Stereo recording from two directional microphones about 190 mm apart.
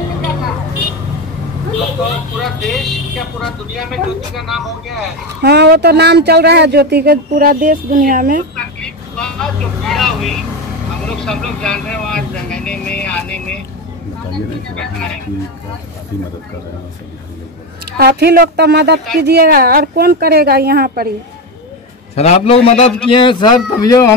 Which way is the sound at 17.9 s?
55° right (ahead or behind).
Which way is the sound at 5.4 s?
60° right (ahead or behind).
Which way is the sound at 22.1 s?
35° left (ahead or behind).